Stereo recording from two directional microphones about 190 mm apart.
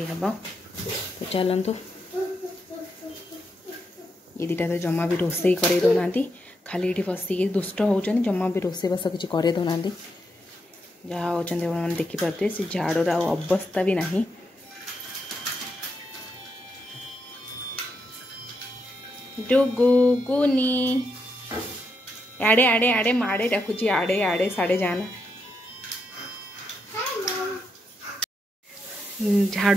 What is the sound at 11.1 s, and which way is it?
Speech, 5° left (ahead or behind).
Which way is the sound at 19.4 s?
10° left (ahead or behind).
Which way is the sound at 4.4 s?
10° left (ahead or behind).